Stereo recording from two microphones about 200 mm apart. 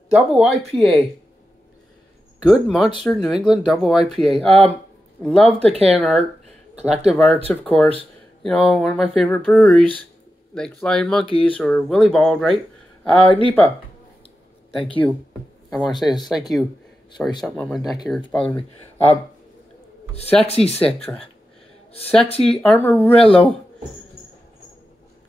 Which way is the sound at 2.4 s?
Centre (ahead or behind).